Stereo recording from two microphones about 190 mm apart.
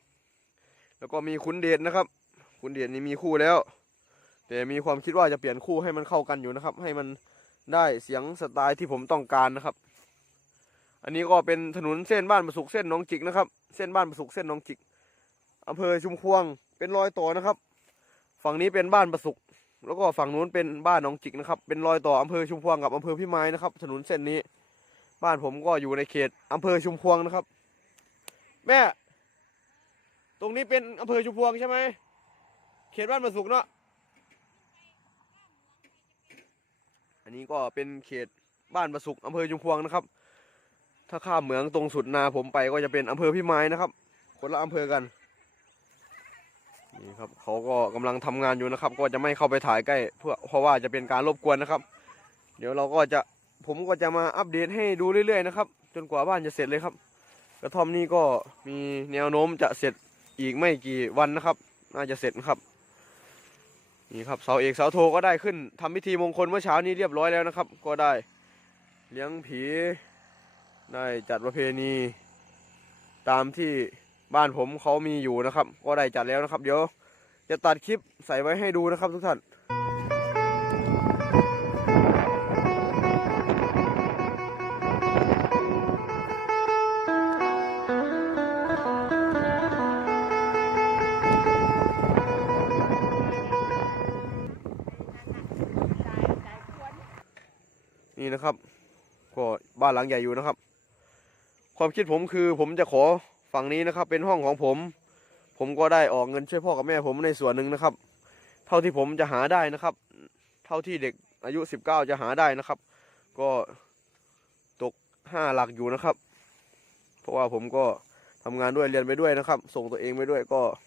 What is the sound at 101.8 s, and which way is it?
Speech, 5° left (ahead or behind).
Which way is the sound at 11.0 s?
10° left (ahead or behind).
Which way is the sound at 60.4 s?
5° left (ahead or behind).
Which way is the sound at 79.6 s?
Centre (ahead or behind).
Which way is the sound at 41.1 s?
5° left (ahead or behind).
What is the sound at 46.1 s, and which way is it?
Neigh, 50° left (ahead or behind).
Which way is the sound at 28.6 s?
25° left (ahead or behind).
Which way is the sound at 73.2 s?
10° left (ahead or behind).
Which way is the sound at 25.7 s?
Centre (ahead or behind).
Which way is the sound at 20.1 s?
5° left (ahead or behind).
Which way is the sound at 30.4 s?
30° left (ahead or behind).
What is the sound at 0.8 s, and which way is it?
A man's voice, 5° left (ahead or behind).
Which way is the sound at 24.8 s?
20° left (ahead or behind).